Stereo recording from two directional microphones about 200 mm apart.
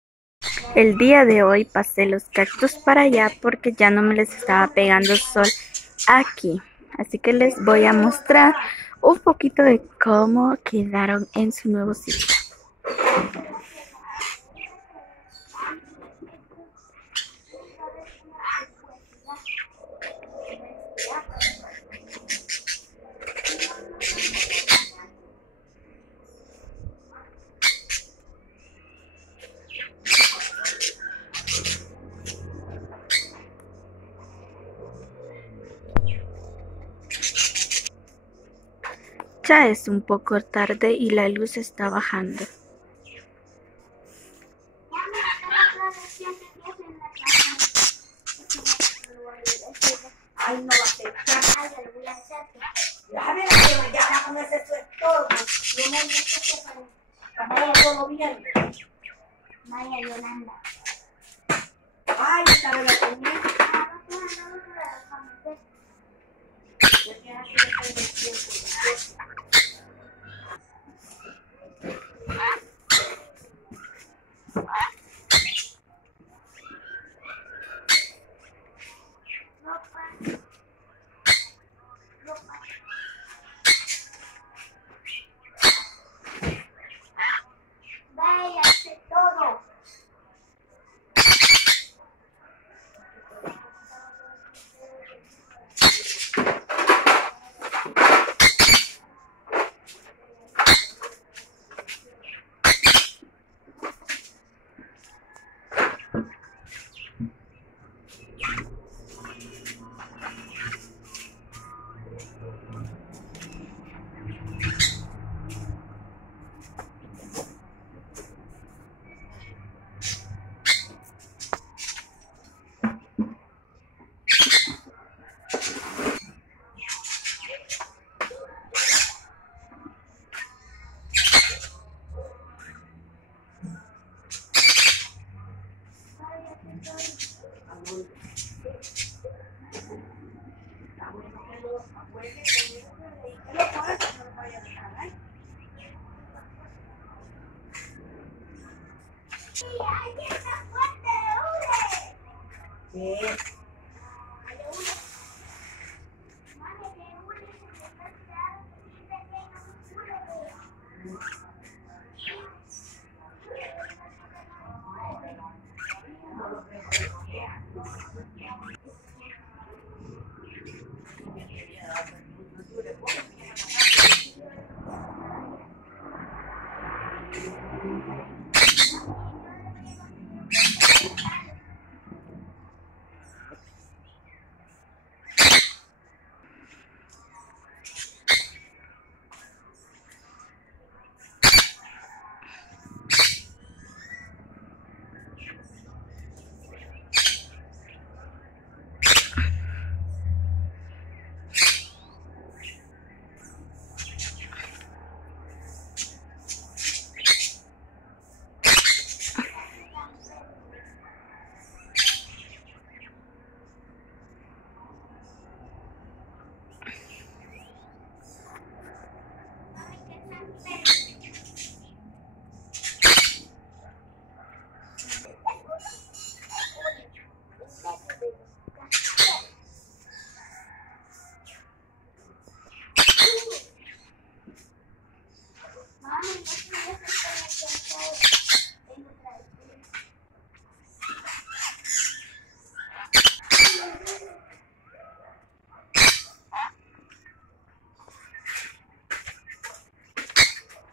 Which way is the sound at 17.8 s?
30° left (ahead or behind).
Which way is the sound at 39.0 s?
Centre (ahead or behind).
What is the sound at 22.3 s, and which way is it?
Bird, 40° left (ahead or behind).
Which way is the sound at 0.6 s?
5° right (ahead or behind).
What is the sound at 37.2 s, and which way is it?
Rub, 55° left (ahead or behind).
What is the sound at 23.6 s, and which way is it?
Rub, 45° left (ahead or behind).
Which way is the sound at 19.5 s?
40° left (ahead or behind).